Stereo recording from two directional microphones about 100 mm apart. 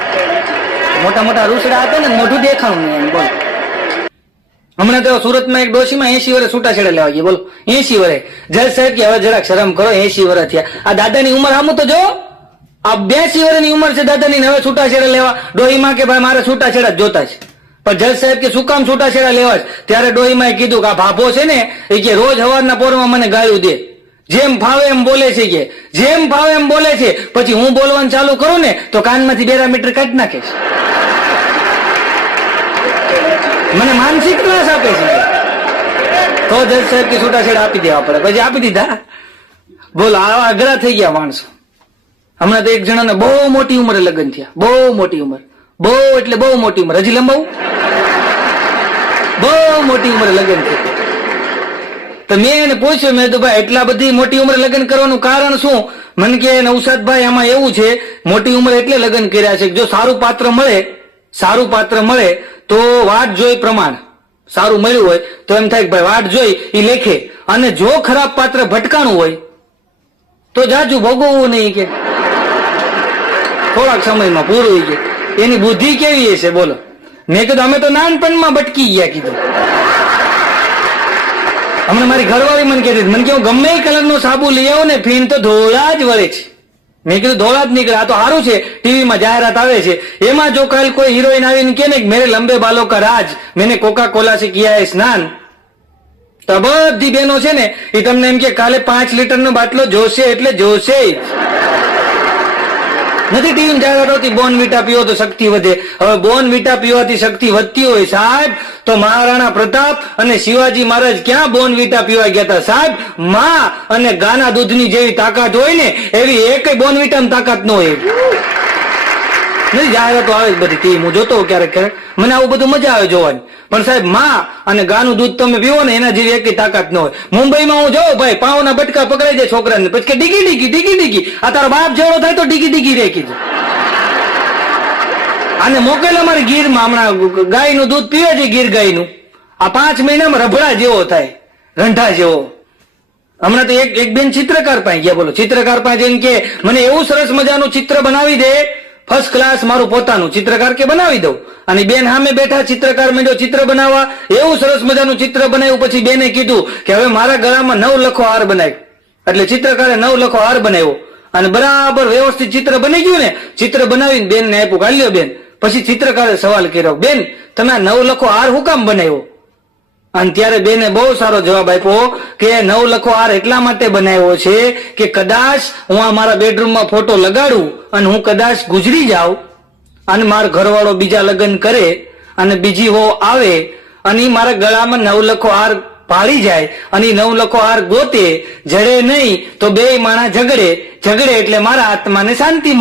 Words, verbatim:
મોટા મોટા રૂસડા હતા ને મોઢું દેખાણું નહીં એમ. બોલ હમણાં તો સુરતમાં એક ડોશીમાં એસી વર્ષ છૂટાછેડા લેવા ગયા. બોલો એસી વર્ષ. જજ સાહેબ કે હવે જરાક શરમ કરો, એસી વર્ષ થયા. આ દાદાની ઉંમર આમ તો જો, આ બ્યાસી વર્ષની ઉંમર છે દાદાની, હવે છૂટાછેડા લેવા. ડોહીમાં કે ભાઈ મારે છૂટાછેડા જોતા છે. પણ જજ સાહેબ કે શું કામ છૂટાછેડા લેવા છે? ત્યારે ડોહીમાં કીધું કે આ ભાભો છે ને એ કે રોજ સવારના પોરમાં મને ગાળ્યું દે, જેમ ફાવે એમ બોલે છે, કે જેમ ફાવે એમ બોલે છે. પછી હું બોલવાનું ચાલુ કરું ને તો કાનમાંથી બેરા મીટર કાઢી નાખે છે, મને માનસિક ત્રાસ આપે છે. તો જજ સાહેબ કે છૂટાછેડા આપી દેવા પડે. પછી આપી દીધા. બોલો આવા અઘરા થઈ ગયા માણસો. હમણાં તો એક જણાને બહુ મોટી ઉંમરે લગ્ન થયા, બહુ મોટી ઉંમર, બહુ એટલે બહુ મોટી ઉંમર. હજી લંબાવું, બહુ મોટી ઉંમરે લગ્ન થયા. તો મેં એને પૂછ્યું, મેં તો ભાઈ એટલા બધી મોટી ઉંમરે લગ્ન કરવાનું કારણ શું? મને કે નૌશાદભાઈ આમાં એવું છે, મોટી ઉંમરે એટલે લગ્ન કર્યા છે જો સારું પાત્ર મળે, સારું પાત્ર મળે તો વાટ જોઈ પ્રમાણ સારું મળ્યું હોય તો એમ થાય કે ભાઈ વાટ જોઈ એ લેખે, અને જો ખરાબ પાત્ર ભટકાણું હોય તો જાજુ ભોગવવું નહીં, કે થોડાક સમયમાં પૂરું છે. એની બુદ્ધિ કેવી હશે બોલો. મેં કીધું અમે તો નાનપણમાં ભટકી ગયા. કીધું હમણાં મારી ઘરવાળી મને કહેતી, મને કે હું ગમે એ કલરનો સાબુ લઈ આવું ને ફીણ તો ધોળા જ વળે છે. મેં કીધું ધોળા જ નીકળે. આ તો સારું છે, ટીવીમાં જાહેરાત આવે છે, એમાં જો કાલ કોઈ હિરોઈન આવીને કે ને મેરે લંબે બાલો કા રાજ મેને કોકા કોલા સે કિયા હે સ્નાન, તો બધી બહેનો છે ને એ તમને એમ કે કાલે પાંચ લીટર નો બાટલો જોશે એટલે જોશે જ. નથી ટીવી જાહેરાત હોતી બોન વીટા પીવો તો શક્તિ વધે. હવે બોન વીટા પીવાથી શક્તિ વધતી હોય સાહેબ તો મહારાણા પ્રતાપ અને શિવાજી મહારાજ ક્યાં બોન વીટા પીવા ગયા હતા સાહેબ? માં અને ગાના દૂધની જેવી તાકાત હોય ને એવી એક બોન વીટામાં તાકાત ન હોય. નથી જાહેરાતો આવે બધી ટીવી, હું જોતો હોઉં ક્યારેક ક્યારેક, મને આવું બધું મજા આવે જોવાની. પણ સાહેબ માં અને ગાનું દૂધ તમે પીવો ને એના જેવી એક તાકાત ન હોય. મુંબઈમાં હું જાઉં ભાઈ, પાવના બટકા પકડાઈ જાય છોકરાને, પછી કે ડીગી ડીગી ડીગી ડીગી, આ તારો બાપ જેવડો થાય તો ડીગી ડીગી રે. કીધું આને મોકલેલા મારી ગીરમાં, હમણાં ગાયનું દૂધ પીવે છે ગીર ગાયનું, આ પાંચ મહિનામાં રભડા જેવો થાય, રંઢા જેવો. હમણાં તો એક એક બેન ચિત્રકાર પાસે ગયા. બોલો ચિત્રકાર પાસે જઈને કે મને એવું સરસ મજાનું ચિત્ર બનાવી દે, ફર્સ્ટ ક્લાસ મારું પોતાનું ચિત્રકાર કે બનાવી દઉં. અને બેન સામે બેઠા ચિત્રકાર માંડ્યો ચિત્ર બનાવવા, એવું સરસ મજાનું ચિત્ર બનાવ્યું. પછી બેને કીધું કે હવે મારા ગળામાં નવ લખો હાર બનાવ્યો. એટલે ચિત્રકારે નવ લખો હાર બનાવ્યો અને બરાબર વ્યવસ્થિત ચિત્ર બની ગયું ને, ચિત્ર બનાવીને બેન ને આપ્યું, કાઢ્યો બેન. પછી ચિત્રકારે સવાલ કર્યો, બેન તમે નવ લખો હાર શું કામ બનાવ્યો? અને ત્યારે બેને બહુ સારો જવાબ આપ્યો કે નવ લખો હાર એટલા માટે બનાવ્યો છે કે કદાચ હું આ મારા બેડરૂમમાં ફોટો લગાડું અને હું કદાચ ગુજરી જાઉં અને મારો ઘરવાળો બીજા લગ્ન કરે અને બીજી હો આવે અને મારા ગળામાં નવ લખો હાર પાડી જાય અને નવ લખો હાર ગોતે, જડે નહીં તો બે માણા ઝઘડે, ઝઘડે એટલે મારા આત્માને શાંતિ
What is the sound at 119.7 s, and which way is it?
Speech, 30° right (ahead or behind).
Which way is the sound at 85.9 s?
25° right (ahead or behind).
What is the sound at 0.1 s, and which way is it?
Run, 25° right (ahead or behind).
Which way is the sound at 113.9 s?
25° right (ahead or behind).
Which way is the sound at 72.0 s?
30° right (ahead or behind).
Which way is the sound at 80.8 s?
30° right (ahead or behind).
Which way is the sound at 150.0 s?
30° right (ahead or behind).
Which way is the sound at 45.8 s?
25° right (ahead or behind).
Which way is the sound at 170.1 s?
30° right (ahead or behind).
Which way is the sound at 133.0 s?
25° right (ahead or behind).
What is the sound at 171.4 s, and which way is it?
A man's voice, 25° right (ahead or behind).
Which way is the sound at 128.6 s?
30° right (ahead or behind).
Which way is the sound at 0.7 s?
30° right (ahead or behind).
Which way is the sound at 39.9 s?
25° right (ahead or behind).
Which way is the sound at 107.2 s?
25° right (ahead or behind).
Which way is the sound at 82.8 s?
30° right (ahead or behind).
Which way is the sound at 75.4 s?
25° right (ahead or behind).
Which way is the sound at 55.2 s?
30° right (ahead or behind).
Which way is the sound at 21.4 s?
25° right (ahead or behind).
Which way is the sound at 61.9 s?
25° right (ahead or behind).